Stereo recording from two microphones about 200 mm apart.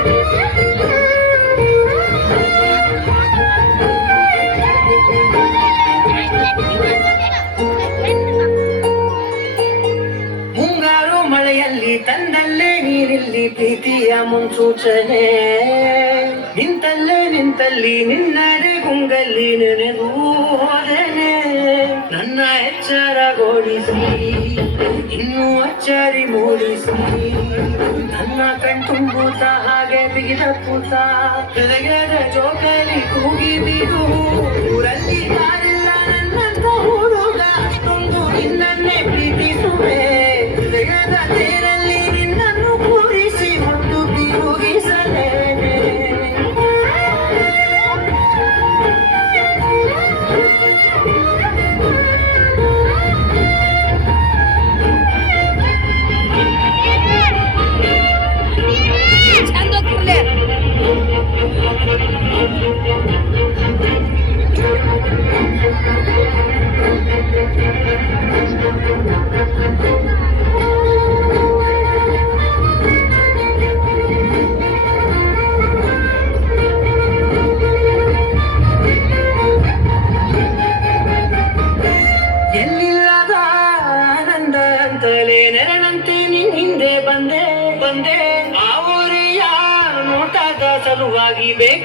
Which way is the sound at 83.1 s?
25° right (ahead or behind).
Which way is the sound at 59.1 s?
50° right (ahead or behind).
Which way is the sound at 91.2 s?
30° right (ahead or behind).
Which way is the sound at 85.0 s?
30° right (ahead or behind).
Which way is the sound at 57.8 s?
30° right (ahead or behind).